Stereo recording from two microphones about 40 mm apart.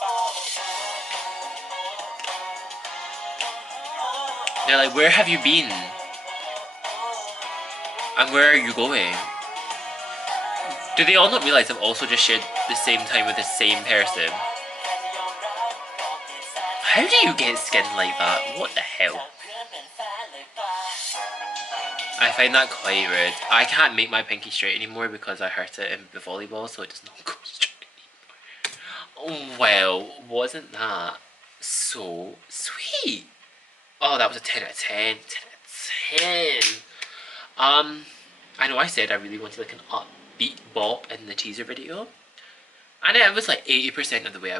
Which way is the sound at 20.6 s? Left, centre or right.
Centre.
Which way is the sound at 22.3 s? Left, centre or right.
Centre.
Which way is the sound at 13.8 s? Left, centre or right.
Centre.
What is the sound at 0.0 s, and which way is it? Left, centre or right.
Music, centre.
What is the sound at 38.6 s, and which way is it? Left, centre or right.
Speech, centre.